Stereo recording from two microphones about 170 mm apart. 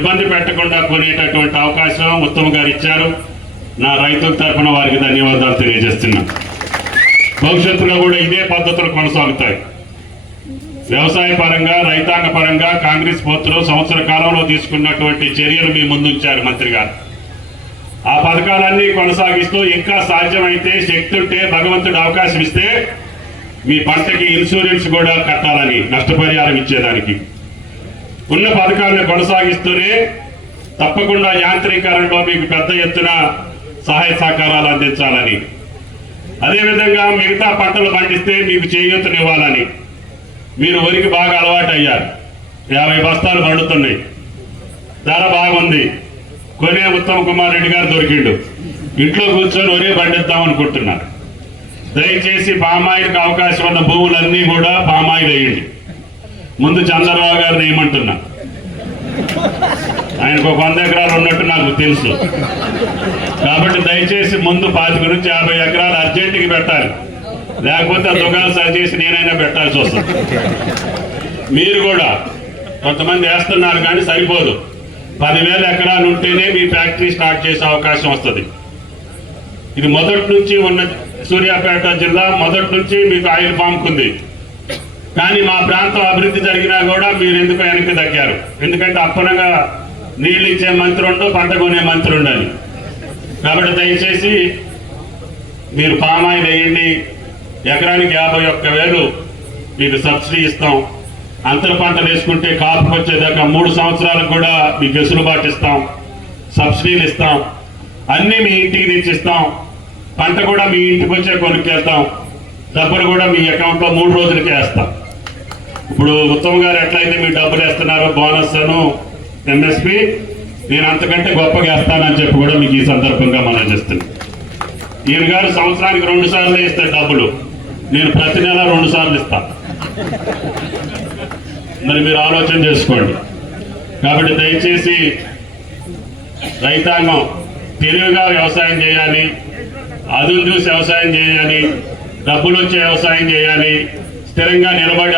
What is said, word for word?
ఇబ్బంది పెట్టకుండా కొనేటటువంటి అవకాశం ఉత్తమ్ గారు ఇచ్చారు. నా రైతుల తరఫున వారికి ధన్యవాదాలు తెలియజేస్తున్నా. భవిష్యత్తులో కూడా ఇదే పద్ధతులు కొనసాగుతాయి. వ్యవసాయ పరంగా రైతాంగ పరంగా కాంగ్రెస్ పొత్తులు సంవత్సర కాలంలో తీసుకున్నటువంటి చర్యలు మీ ముందుంచారు మంత్రి గారు. ఆ పథకాలన్నీ కొనసాగిస్తూ ఇంకా సాధ్యమైతే శక్తి ఉంటే భగవంతుడు అవకాశం ఇస్తే మీ పంటకి ఇన్సూరెన్స్ కూడా కట్టాలని నష్టపరిహారం ఇచ్చేదానికి ఉన్న పథకాలను కొనసాగిస్తూనే తప్పకుండా యాంత్రీకరణలో మీకు పెద్ద ఎత్తున సహాయ సహకారాలు అందించాలని, అదేవిధంగా మిగతా పంటలు పండిస్తే మీకు చేయూతనివ్వాలని. మీరు వరికి బాగా అలవాటు అయ్యారు. యాభై బస్తాలు పండుతున్నాయి, ధర బాగుంది, కొనే ఉత్తమ్ కుమార్ రెడ్డి గారు దొరికిండు. ఇంట్లో కూర్చొని వరే పండిద్దాం అనుకుంటున్నారు. దయచేసి పామాయిల్కి అవకాశం ఉన్న భూములన్నీ కూడా పామాయిల్ వేయండి. ముందు చంద్రబాబు గారిని ఏమంటున్నా, ఆయనకు ఒక వంద ఎకరాలు ఉన్నట్టు నాకు తెలుసు. కాబట్టి దయచేసి ముందు పాతిక నుంచి యాభై ఎకరాలు అర్జెంటుకి పెట్టాలి, లేకపోతే ఆ దుకాణం సరి చేసి నేనైనా పెట్టాల్సి వస్తుంది. మీరు కూడా కొంతమంది వేస్తున్నారు కానీ సరిపోదు. పదివేల ఎకరాలు ఉంటేనే మీ ఫ్యాక్టరీ స్టార్ట్ చేసే అవకాశం వస్తుంది. ఇది మొదటి నుంచి ఉన్న సూర్యాపేట జిల్లా మొదటి నుంచి మీకు ఆయిల్ పాంప్ ఉంది. కానీ మా ప్రాంతం అభివృద్ధి జరిగినా కూడా మీరు ఎందుకు వెనక్కి తగ్గారు? ఎందుకంటే అప్పనంగా నీళ్ళు ఇచ్చే మంత్రి ఉండు, పంట కొనే మంత్రి ఉండాలి. కాబట్టి దయచేసి మీరు పామాయిల్ వేయండి. ఎకరానికి యాభై ఒక్క వేలు మీకు సబ్సిడీ ఇస్తాం. అంతర పంటలు వేసుకుంటే కాపుకి వచ్చేదాకా మూడు సంవత్సరాలకు కూడా మీకు వెసులుబాటు ఇస్తాం, సబ్సిడీలు ఇస్తాం, అన్నీ మీ ఇంటికి తెచ్చిస్తాం. పంట కూడా మీ ఇంటికి వచ్చే కొనుక్కెళ్తాం, డబ్బులు కూడా మీ అకౌంట్లో మూడు రోజులకే వేస్తాం. ఇప్పుడు ఉత్తమ్ గారు ఎట్లయితే మీ డబ్బులు వేస్తున్నారో బోనస్ అను ఎంఎస్పి, నేను అంతకంటే గొప్పగా వేస్తానని చెప్పి కూడా మీకు ఈ సందర్భంగా మనం చేస్తున్నాం. ఈయన గారు సంవత్సరానికి రెండు సార్లు ఇస్తే డబ్బులు, నేను ప్రతి నెల రెండు సార్లు ఇస్తాను. మరి మీరు ఆలోచన చేసుకోండి. కాబట్టి దయచేసి రైతాంగం తెలివిగా వ్యవసాయం చేయాలి, అదును చూసి వ్యవసాయం చేయాలి, డబ్బులు వచ్చే వ్యవసాయం చేయాలి, స్థిరంగా నిలబడి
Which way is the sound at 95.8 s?
45° right (ahead or behind).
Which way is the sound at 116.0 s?
50° right (ahead or behind).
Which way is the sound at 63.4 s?
50° right (ahead or behind).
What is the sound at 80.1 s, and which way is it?
A man's voice, 45° right (ahead or behind).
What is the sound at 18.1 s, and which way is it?
A man's voice, 45° right (ahead or behind).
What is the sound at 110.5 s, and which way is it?
A man's voice, 45° right (ahead or behind).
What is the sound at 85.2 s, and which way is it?
A man's voice, 45° right (ahead or behind).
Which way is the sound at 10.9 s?
45° right (ahead or behind).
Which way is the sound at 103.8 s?
50° right (ahead or behind).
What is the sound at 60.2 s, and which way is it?
A man's voice, 45° right (ahead or behind).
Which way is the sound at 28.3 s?
45° right (ahead or behind).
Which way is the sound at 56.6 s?
45° right (ahead or behind).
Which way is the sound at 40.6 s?
45° right (ahead or behind).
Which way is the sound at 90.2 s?
50° right (ahead or behind).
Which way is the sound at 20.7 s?
45° right (ahead or behind).